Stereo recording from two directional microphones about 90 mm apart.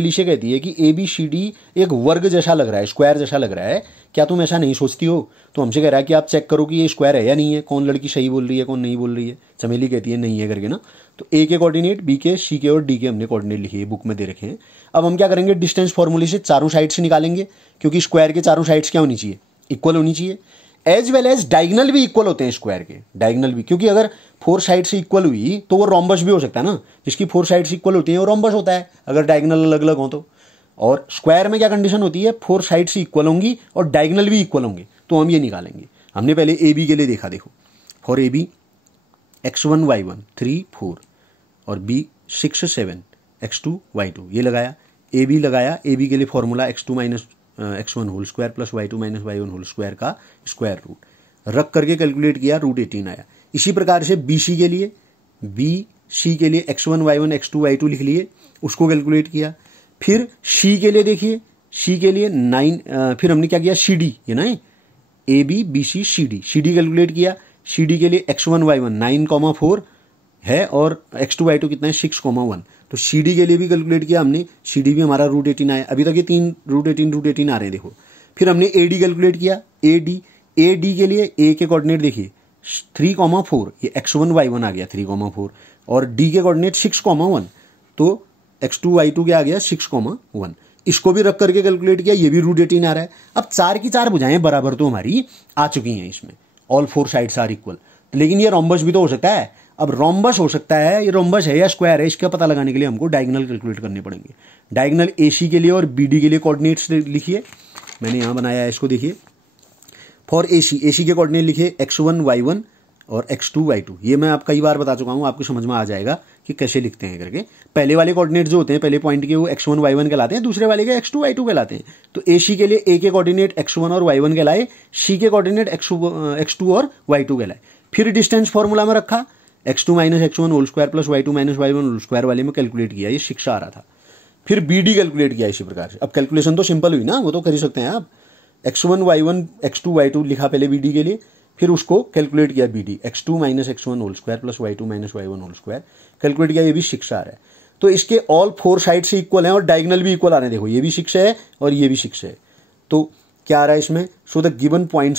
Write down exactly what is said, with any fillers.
Elisha कहती है कि ए बी सी डी एक वर्ग जैसा लग रहा है, स्क्वायर जैसा लग रहा है, क्या तुम ऐसा नहीं सोचती हो? तो हमसे कह रहा है कि आप चेक करो कि ये स्क्वायर है या नहीं है। कौन लड़की सही बोल रही है, कौन नहीं बोल रही है? चमेली कहती है नहीं है करके ना। तो ए के कोऑर्डिनेट, बी के, सी के और डी के हमने कोऑर्डिनेट लिखे हैं, बुक में दे रखे हैं। अब हम क्या करेंगे, डिस्टेंस फॉर्मूले से चारों साइड से निकालेंगे, क्योंकि स्क्वायर के चारों साइड्स क्या होनी चाहिए, इक्वल होनी चाहिए। एज वेल एज डायगनल भी इक्वल होते हैं स्क्वायर के, डायगनल भी, क्योंकि अगर फोर साइड से इक्वल हुई तो वो रोम्बस भी हो सकता है ना, जिसकी फोर साइड से इक्वल होती है वो रोम्बस होता है अगर डायगनल अलग अलग हो तो। और स्क्वायर में क्या कंडीशन होती है, फोर साइड से इक्वल होंगी और डायगनल भी इक्वल होंगे, तो हम ये निकालेंगे। हमने पहले ए बी के लिए देखा, देखो for A B x one Y one three four और B six seven x to Y to, ये लगाया। ए बी लगाया, ए बी के लिए formula x to minus x one whole square plus Y to minus Y one whole square का square root रख करके calculate किया, रूट एटीन आया। इसी प्रकार से बी सी के लिए, बी सी के लिए x one Y one x to Y to लिख लिए, उसको कैलकुलेट किया। फिर सी के लिए देखिए, सी के लिए नाइन, फिर हमने क्या किया, सी डी, ये ना A B B C C D, C D calculate किया। सी डी के लिए x one Y one nine comma four है और एक्स टू वाई टू कितना है, सिक्स कॉमा वन। तो सी डी के लिए भी कैलकुलेट किया हमने, सी डी भी हमारा रूट एटीन आया। अभी तक ये तीन रूट एटीन रूट एटीन आ रहे हैं, देखो। फिर हमने ए डी कैलकुलेट किया, ए डी, ए डी के लिए ए के कोऑर्डिनेट देखिए थ्री कॉमा फोर, ये एक्स वन वाई वन आ गया थ्री कॉमा फोर, और डी के कोऑर्डिनेट सिक्स कॉमा वन, तो एक्स टू वाई टू क्या आ गया, सिक्स कॉमा वन। इसको भी रख करके कैलकुलेट किया, ये भी रूट एटीन आ रहा है। अब चार की चार भुजाएं बराबर तो हमारी आ चुकी हैं इसमें, all four sides are equal. लेकिन ये रोम्बस भी तो हो सकता है। अब रोम्बस हो सकता है, ये रोम्बस है या स्क्वायर है, इसका पता लगाने के लिए हमको डायगोनल कैलकुलेट करने पड़ेंगे। डायगोनल एसी के लिए और बीडी के लिए कोऑर्डिनेट्स लिखिए, मैंने यहां बनाया है, इसको देखिए। फॉर एसी, एसी के कोऑर्डिनेट लिखे एक्स वन वाई वन और एक्स टू वाई टू। ये मैं आप कई बार बता चुका हूं, आपको समझ में आ जाएगा कि कैसे लिखते हैं करके। पहले वाले कोऑर्डिनेट जो होते हैं पहले पॉइंट के, वो एक्स वन वाई वन कहलाते हैं, दूसरे वाले के एक्स टू वाई टू कहलाते हैं। तो एसी के लिए ए के कोऑर्डिनेट एक्स वन और वाई वन कहलाए, सी के कोऑर्डिनेट एक्स टू और वाई टू कहलाए। फिर डिस्टेंस फॉर्मूला में रखा, x to minus x one whole square plus Y to minus Y one whole square वाले में कैलकुलेट किया, ये सिक्स आ रहा था। फिर बी डी कैलकुलेट किया इसी प्रकार से। अब कैलकुलेशन तो सिंपल हुई ना, वो तो कर ही सकते हैं आप। X one Y one x to Y to लिखा पहले बी डी के लिए, फिर उसको कैलकुलेट किया B D, x to minus x one whole square plus Y to minus Y one whole square calculate किया, ये भी सिक्स आ रहा है। तो इसके ऑल फोर साइड से इक्वल है और डायगोनल भी इक्वल आ रहे हैं, देखो ये भी सिक्स है और ये भी सिक्स है। तो क्या आ रहा है इसमें, सो द गिवन पॉइंट्स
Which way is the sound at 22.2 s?
10° right (ahead or behind).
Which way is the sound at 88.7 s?
25° right (ahead or behind).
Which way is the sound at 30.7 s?
15° right (ahead or behind).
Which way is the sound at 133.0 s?
20° right (ahead or behind).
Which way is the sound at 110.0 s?
25° right (ahead or behind).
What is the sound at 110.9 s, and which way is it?
Speech, 30° right (ahead or behind).